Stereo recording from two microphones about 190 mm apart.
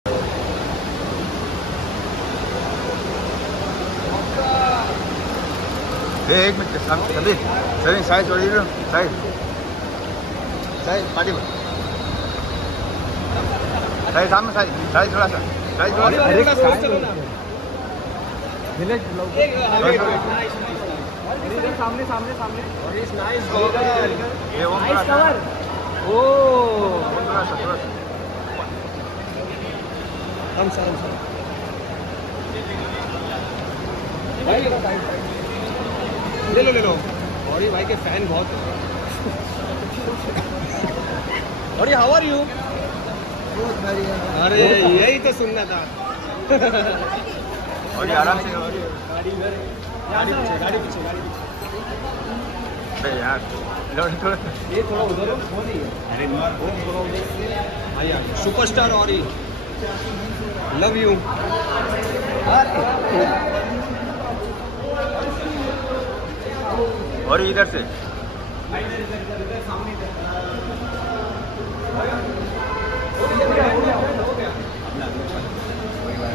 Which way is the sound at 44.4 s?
50° left (ahead or behind).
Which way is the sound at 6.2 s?
15° left (ahead or behind).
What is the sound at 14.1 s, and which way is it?
Speech, 10° left (ahead or behind).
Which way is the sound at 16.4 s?
55° left (ahead or behind).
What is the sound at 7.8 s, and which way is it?
Speech, 15° left (ahead or behind).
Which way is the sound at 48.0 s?
10° left (ahead or behind).